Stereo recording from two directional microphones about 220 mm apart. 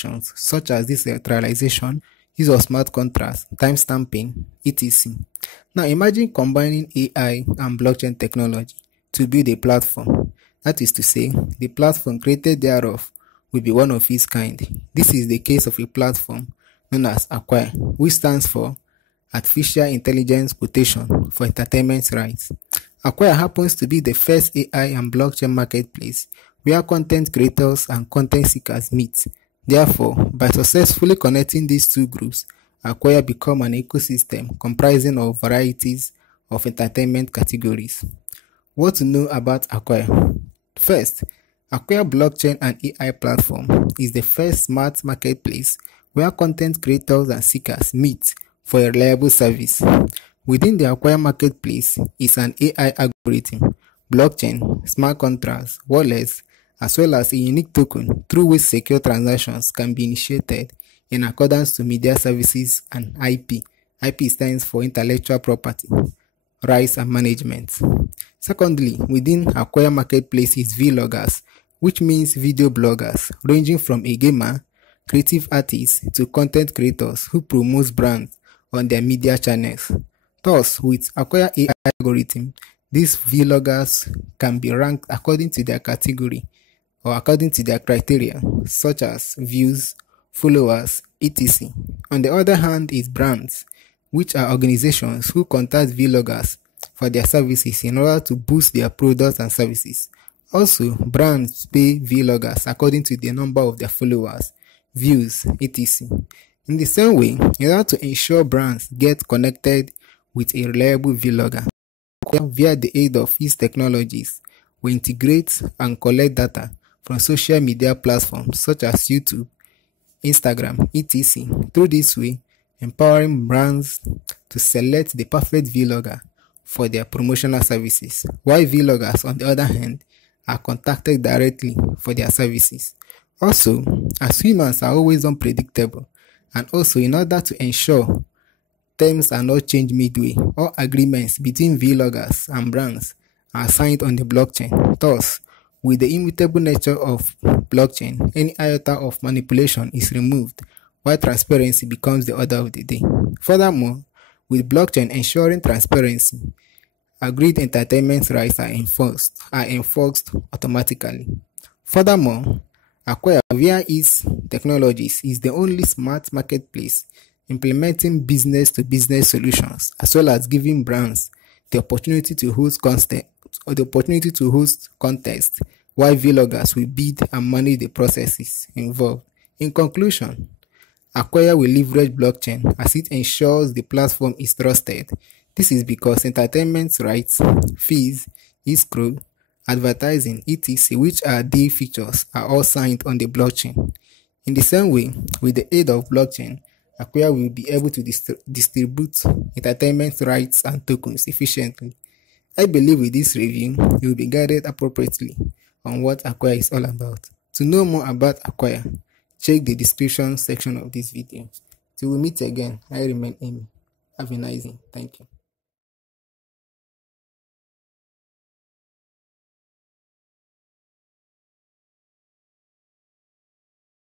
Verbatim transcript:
transactions such as decentralization, use of smart contracts, timestamping, et cetera. Now imagine combining A I and blockchain technology to build a platform. That is to say, the platform created thereof will be one of its kind. This is the case of a platform known as Acquire, which stands for Artificial Intelligence Quotation for Entertainment Rights. Acquire happens to be the first A I and blockchain marketplace where content creators and content seekers meet. Therefore, by successfully connecting these two groups, Acquire becomes an ecosystem comprising of varieties of entertainment categories. What to know about Acquire? First, Acquire blockchain and A I platform is the first smart marketplace where content creators and seekers meet for a reliable service. Within the Acquire marketplace is an A I algorithm, blockchain, smart contracts, wallets, as well as a unique token through which secure transactions can be initiated in accordance to media services and I P. I P stands for intellectual property rights and management. Secondly, within Acquire marketplace is vloggers, which means video bloggers, ranging from a gamer, creative artists to content creators who promote brands on their media channels. Thus, with Acquire A I algorithm, these vloggers can be ranked according to their category or according to their criteria, such as views, followers, et cetera. On the other hand is brands, which are organizations who contact vloggers for their services in order to boost their products and services. Also, brands pay vloggers according to the number of their followers, views, et cetera. In the same way, in order to ensure brands get connected with a reliable vlogger, via the aid of these technologies, we integrate and collect data from social media platforms such as YouTube, Instagram, et cetera. Through this way, empowering brands to select the perfect vlogger for their promotional services, while vloggers, on the other hand, are contacted directly for their services. Also, as humans are always unpredictable, and also in order to ensure terms are not changed midway, all agreements between vloggers and brands are signed on the blockchain. Thus, with the immutable nature of blockchain, any iota of manipulation is removed, while transparency becomes the order of the day. Furthermore, with blockchain ensuring transparency, agreed entertainment rights are enforced, are enforced automatically. Furthermore, Acquire via its technologies is the only smart marketplace implementing business-to-business solutions, as well as giving brands the opportunity to host content or the opportunity to host contests, while vloggers will bid and manage the processes involved. In conclusion, Acquire will leverage blockchain as it ensures the platform is trusted. This is because entertainment rights, fees, escrow, advertising, et cetera, which are D features, are all signed on the blockchain. In the same way, with the aid of blockchain, Acquire will be able to dist distribute entertainment rights and tokens efficiently. I believe with this review, you will be guided appropriately on what Acquire is all about. To know more about Acquire, check the description section of this video. Till we meet again, I remain Amy. Have a nice day. Thank you.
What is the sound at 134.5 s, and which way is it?
Speech, 40° left (ahead or behind).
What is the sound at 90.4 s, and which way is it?
Speech, 40° left (ahead or behind).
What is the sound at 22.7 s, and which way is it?
Speech, 40° left (ahead or behind).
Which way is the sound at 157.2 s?
40° left (ahead or behind).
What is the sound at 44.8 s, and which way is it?
Speech, 45° left (ahead or behind).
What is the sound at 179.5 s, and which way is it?
Speech, 40° left (ahead or behind).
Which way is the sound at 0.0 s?
40° left (ahead or behind).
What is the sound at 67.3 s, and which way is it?
Speech, 45° left (ahead or behind).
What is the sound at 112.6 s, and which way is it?
Speech, 40° left (ahead or behind).